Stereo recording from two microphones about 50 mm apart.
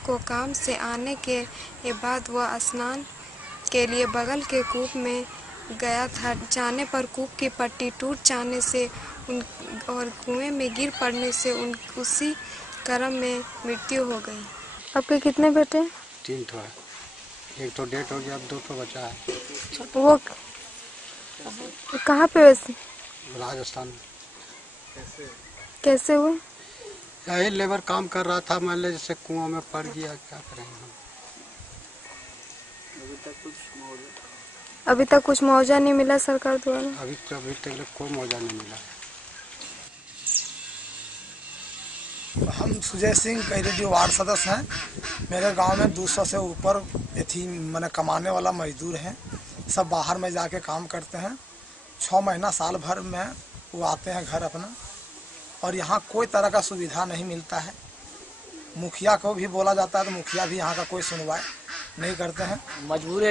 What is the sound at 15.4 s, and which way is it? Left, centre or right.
Speech, centre.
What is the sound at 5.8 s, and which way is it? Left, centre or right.
Speech, centre.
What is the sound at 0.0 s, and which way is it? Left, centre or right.
Speech, centre.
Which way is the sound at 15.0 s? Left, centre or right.
Left.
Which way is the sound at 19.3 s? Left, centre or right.
Left.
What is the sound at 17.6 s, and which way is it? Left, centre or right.
Speech, centre.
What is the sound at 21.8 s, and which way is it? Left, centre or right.
Speech, left.